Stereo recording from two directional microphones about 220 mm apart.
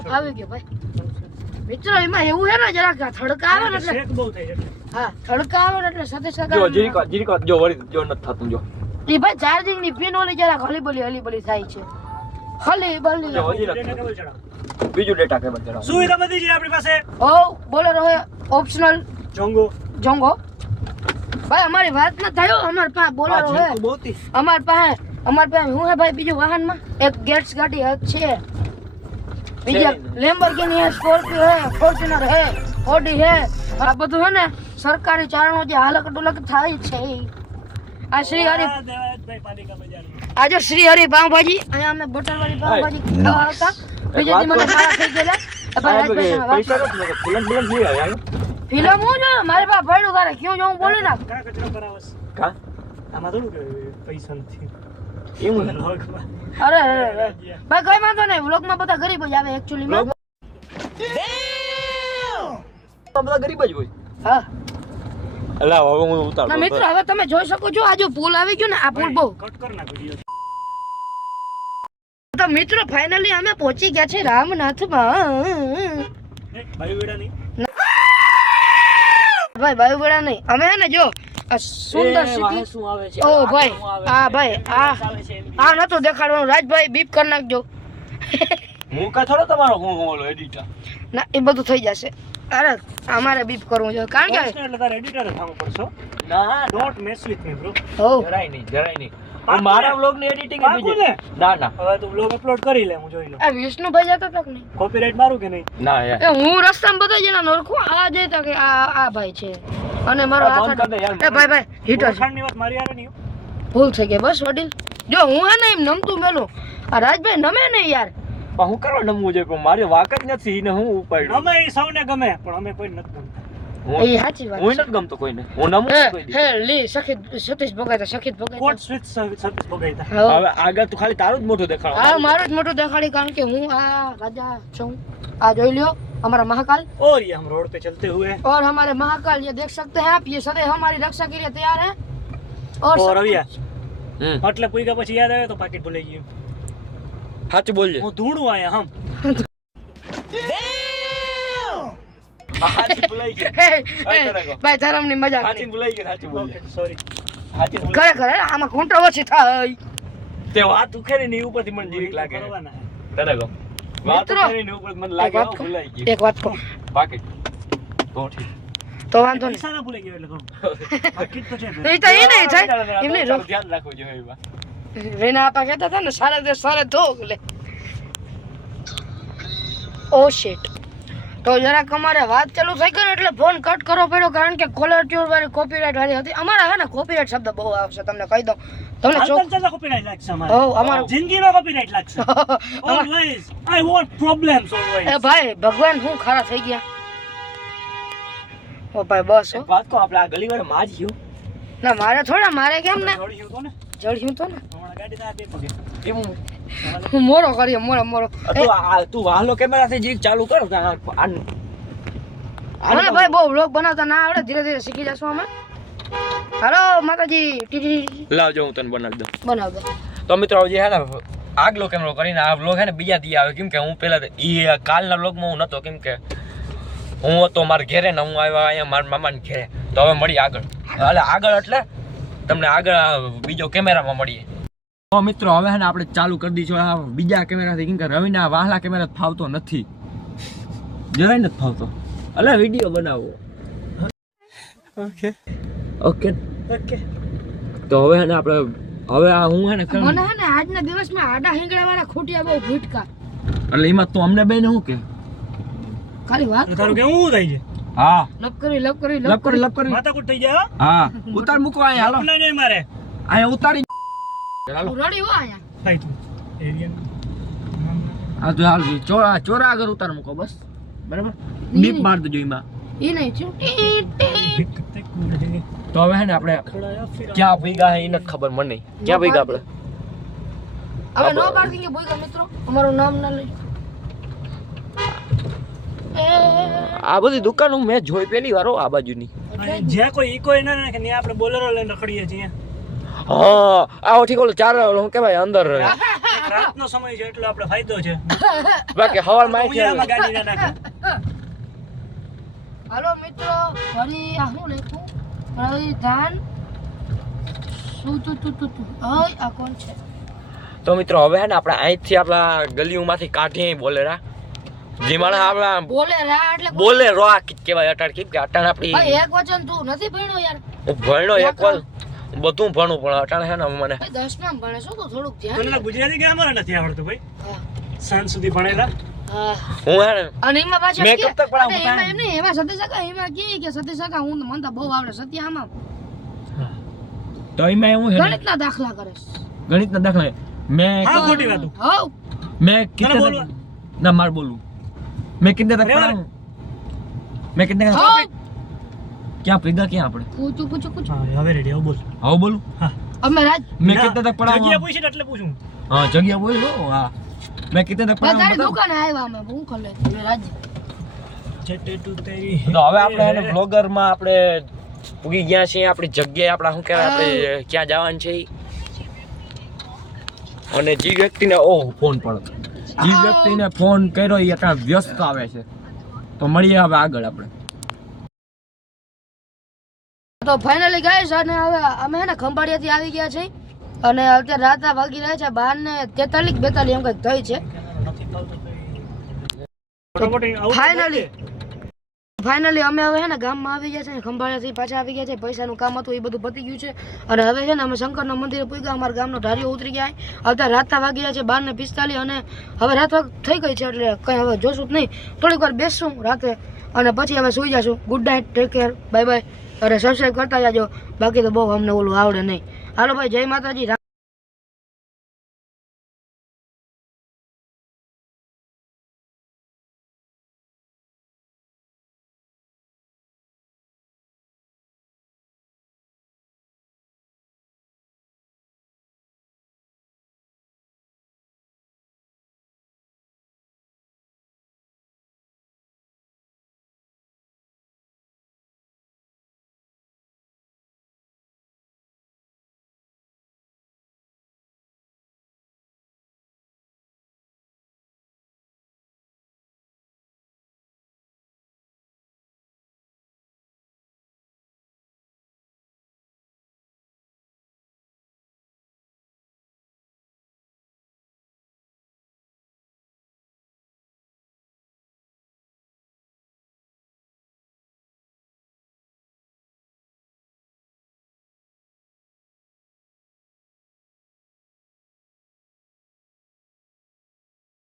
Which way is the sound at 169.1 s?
10° left (ahead or behind).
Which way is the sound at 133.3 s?
45° left (ahead or behind).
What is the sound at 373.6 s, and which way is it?
Speech, 10° left (ahead or behind).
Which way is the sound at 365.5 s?
55° left (ahead or behind).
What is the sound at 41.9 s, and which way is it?
Speech, centre (ahead or behind).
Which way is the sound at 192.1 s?
15° left (ahead or behind).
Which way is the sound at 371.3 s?
40° left (ahead or behind).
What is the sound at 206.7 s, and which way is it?
Speech, 10° left (ahead or behind).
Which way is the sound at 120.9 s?
35° left (ahead or behind).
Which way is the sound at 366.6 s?
10° right (ahead or behind).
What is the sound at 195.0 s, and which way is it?
Speech, 15° left (ahead or behind).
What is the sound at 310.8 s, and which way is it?
Speech, 5° right (ahead or behind).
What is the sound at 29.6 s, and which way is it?
Speech, 10° left (ahead or behind).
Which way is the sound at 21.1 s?
20° left (ahead or behind).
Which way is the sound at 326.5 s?
50° right (ahead or behind).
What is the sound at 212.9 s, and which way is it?
Speech, 15° left (ahead or behind).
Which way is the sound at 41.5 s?
45° left (ahead or behind).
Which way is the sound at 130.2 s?
50° left (ahead or behind).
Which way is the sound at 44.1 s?
20° right (ahead or behind).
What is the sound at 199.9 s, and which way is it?
Speech, 45° left (ahead or behind).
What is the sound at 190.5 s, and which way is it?
Speech, 10° left (ahead or behind).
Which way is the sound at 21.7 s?
5° left (ahead or behind).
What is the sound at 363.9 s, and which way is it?
Speech, 15° left (ahead or behind).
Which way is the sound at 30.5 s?
Centre (ahead or behind).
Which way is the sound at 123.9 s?
10° left (ahead or behind).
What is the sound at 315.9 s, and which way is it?
Speech, 25° right (ahead or behind).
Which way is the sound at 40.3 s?
10° left (ahead or behind).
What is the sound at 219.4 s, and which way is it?
Speech, centre (ahead or behind).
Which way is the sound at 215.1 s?
5° left (ahead or behind).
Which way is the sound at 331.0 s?
40° left (ahead or behind).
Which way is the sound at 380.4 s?
5° right (ahead or behind).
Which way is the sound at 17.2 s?
10° left (ahead or behind).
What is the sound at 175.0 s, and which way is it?
Speech, 10° left (ahead or behind).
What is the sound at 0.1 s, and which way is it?
Speech, 5° left (ahead or behind).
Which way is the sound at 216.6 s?
15° left (ahead or behind).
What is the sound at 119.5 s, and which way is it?
A man's voice, 30° left (ahead or behind).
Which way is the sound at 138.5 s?
20° left (ahead or behind).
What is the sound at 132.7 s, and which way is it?
Speech, 30° left (ahead or behind).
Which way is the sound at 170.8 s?
15° left (ahead or behind).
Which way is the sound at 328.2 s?
45° right (ahead or behind).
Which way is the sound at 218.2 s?
65° left (ahead or behind).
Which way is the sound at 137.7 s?
50° left (ahead or behind).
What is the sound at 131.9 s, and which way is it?
Speech, 15° left (ahead or behind).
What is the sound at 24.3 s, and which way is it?
Speech, 25° left (ahead or behind).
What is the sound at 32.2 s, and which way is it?
Speech, 15° left (ahead or behind).